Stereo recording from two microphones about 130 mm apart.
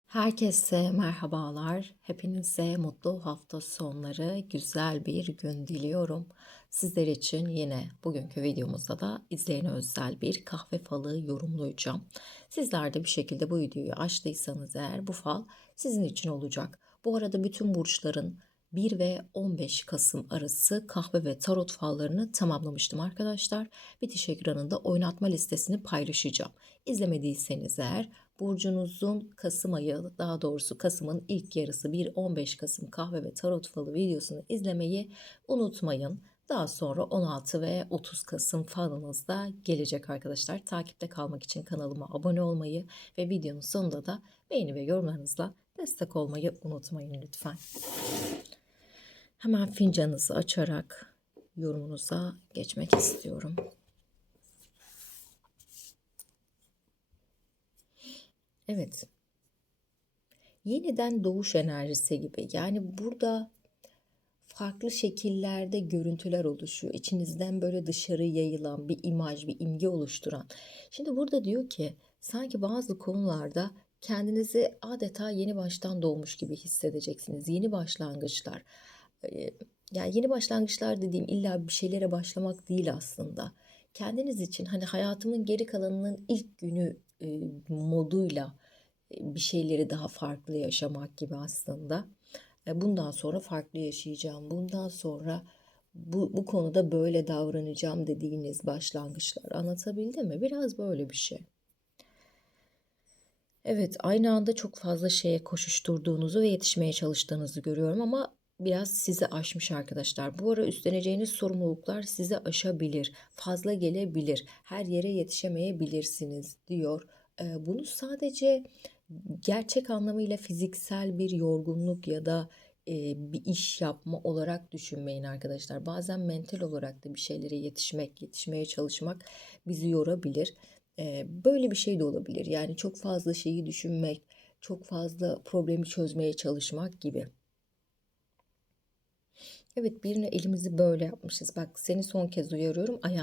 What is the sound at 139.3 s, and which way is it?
Speech, 5° left (ahead or behind).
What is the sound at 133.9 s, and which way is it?
Speech, 25° left (ahead or behind).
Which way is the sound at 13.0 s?
25° left (ahead or behind).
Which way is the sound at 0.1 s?
20° left (ahead or behind).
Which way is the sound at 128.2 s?
20° left (ahead or behind).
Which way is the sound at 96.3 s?
20° left (ahead or behind).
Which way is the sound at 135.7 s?
10° left (ahead or behind).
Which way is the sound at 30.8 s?
20° left (ahead or behind).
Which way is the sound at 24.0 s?
20° left (ahead or behind).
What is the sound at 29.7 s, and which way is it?
Speech, 10° left (ahead or behind).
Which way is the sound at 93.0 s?
20° left (ahead or behind).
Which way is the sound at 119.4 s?
15° left (ahead or behind).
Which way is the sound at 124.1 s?
Centre (ahead or behind).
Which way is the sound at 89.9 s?
15° left (ahead or behind).